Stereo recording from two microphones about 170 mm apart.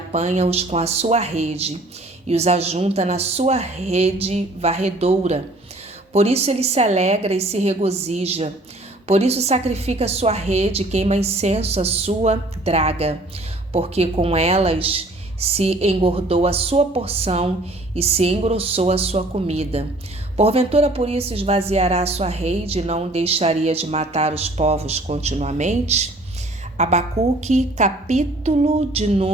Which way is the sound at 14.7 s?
35° right (ahead or behind).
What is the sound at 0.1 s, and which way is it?
A woman's voice, 40° right (ahead or behind).